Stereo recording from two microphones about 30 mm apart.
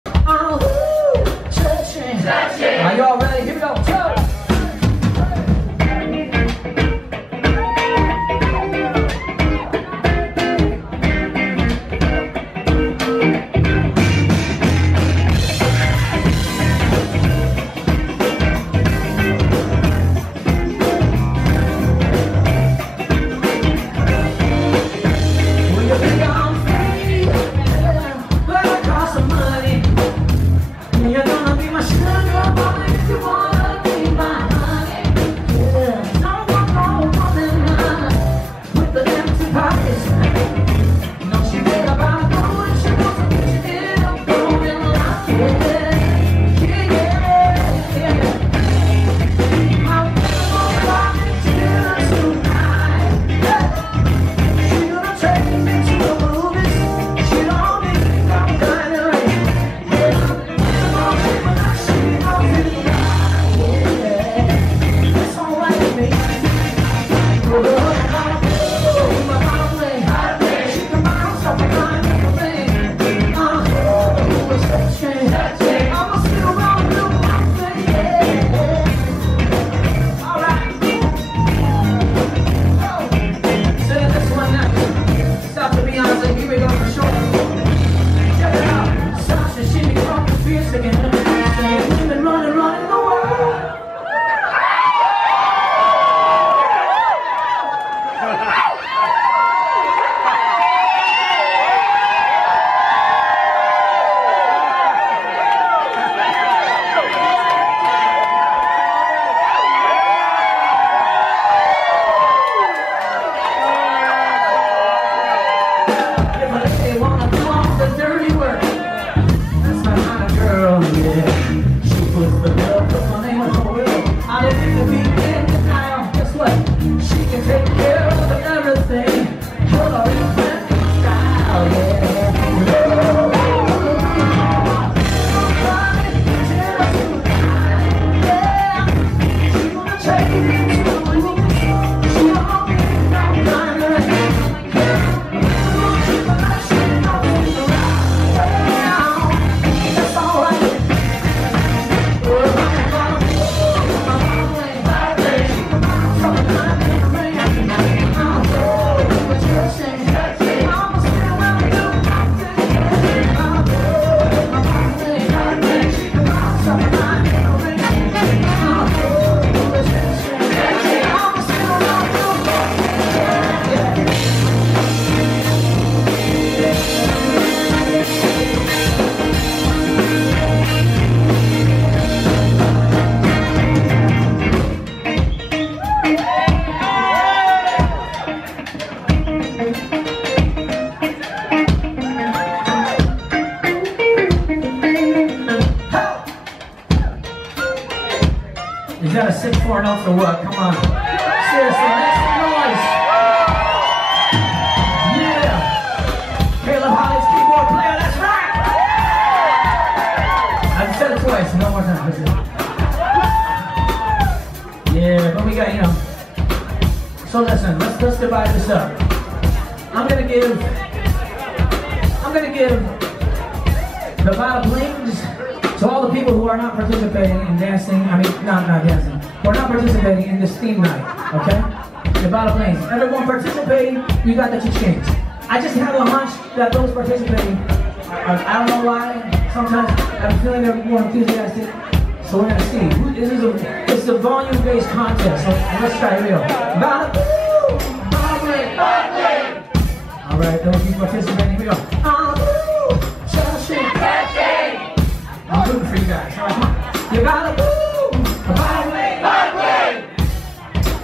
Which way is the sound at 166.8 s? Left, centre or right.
Centre.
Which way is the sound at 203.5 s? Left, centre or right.
Centre.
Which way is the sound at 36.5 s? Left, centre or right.
Centre.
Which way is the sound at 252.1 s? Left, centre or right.
Centre.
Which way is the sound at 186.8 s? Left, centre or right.
Centre.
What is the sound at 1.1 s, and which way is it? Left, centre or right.
Music, centre.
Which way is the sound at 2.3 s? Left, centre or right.
Centre.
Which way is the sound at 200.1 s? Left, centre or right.
Centre.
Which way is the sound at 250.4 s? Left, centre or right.
Centre.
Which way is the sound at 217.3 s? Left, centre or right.
Centre.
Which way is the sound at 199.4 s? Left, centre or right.
Centre.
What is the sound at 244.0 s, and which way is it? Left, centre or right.
Music, centre.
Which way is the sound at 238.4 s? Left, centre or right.
Centre.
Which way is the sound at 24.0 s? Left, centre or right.
Centre.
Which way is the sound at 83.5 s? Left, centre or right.
Centre.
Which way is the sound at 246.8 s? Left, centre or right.
Centre.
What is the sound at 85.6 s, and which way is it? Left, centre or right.
Music, centre.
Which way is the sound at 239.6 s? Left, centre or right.
Centre.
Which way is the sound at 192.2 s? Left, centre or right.
Centre.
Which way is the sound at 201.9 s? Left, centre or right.
Centre.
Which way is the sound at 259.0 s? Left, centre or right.
Centre.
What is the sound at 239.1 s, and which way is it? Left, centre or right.
Music, centre.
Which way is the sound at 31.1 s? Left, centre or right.
Centre.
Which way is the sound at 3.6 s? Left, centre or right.
Centre.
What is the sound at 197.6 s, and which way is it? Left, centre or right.
Music, centre.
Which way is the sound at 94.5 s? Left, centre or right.
Left.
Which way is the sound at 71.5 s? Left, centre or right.
Centre.